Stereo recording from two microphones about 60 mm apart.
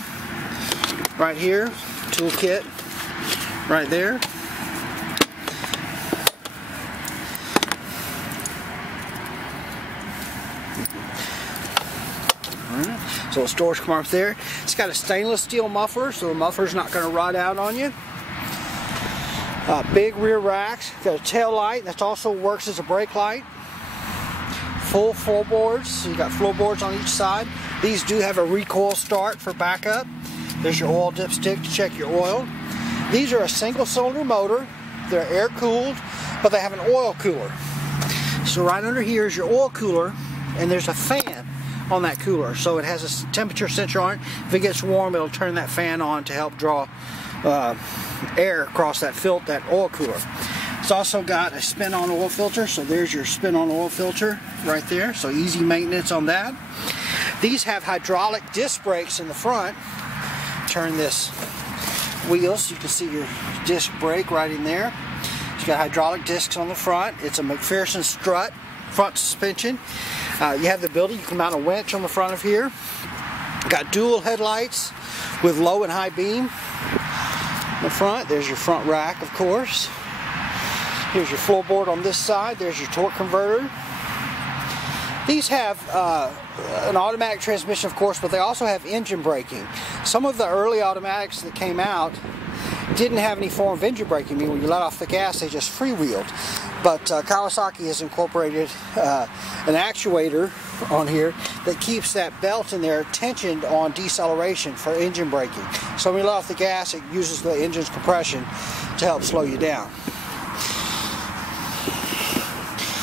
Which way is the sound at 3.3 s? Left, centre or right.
Centre.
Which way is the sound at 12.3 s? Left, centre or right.
Centre.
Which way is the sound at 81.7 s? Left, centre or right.
Centre.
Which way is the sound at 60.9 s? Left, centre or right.
Centre.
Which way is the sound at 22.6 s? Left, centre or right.
Centre.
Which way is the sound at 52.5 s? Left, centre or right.
Centre.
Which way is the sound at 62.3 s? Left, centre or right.
Centre.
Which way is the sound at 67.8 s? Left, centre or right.
Centre.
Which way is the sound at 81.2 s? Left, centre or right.
Right.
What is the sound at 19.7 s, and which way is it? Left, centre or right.
Speech, centre.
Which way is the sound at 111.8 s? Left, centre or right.
Centre.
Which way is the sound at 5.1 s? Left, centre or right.
Centre.